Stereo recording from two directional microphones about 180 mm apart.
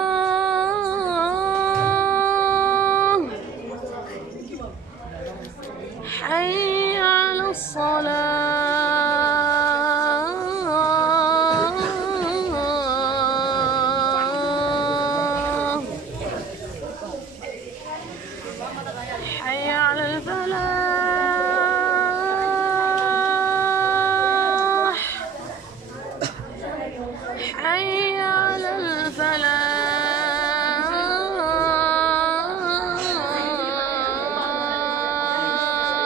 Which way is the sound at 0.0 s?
Centre (ahead or behind).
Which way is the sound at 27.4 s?
20° left (ahead or behind).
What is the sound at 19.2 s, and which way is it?
Music, 15° left (ahead or behind).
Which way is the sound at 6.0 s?
10° left (ahead or behind).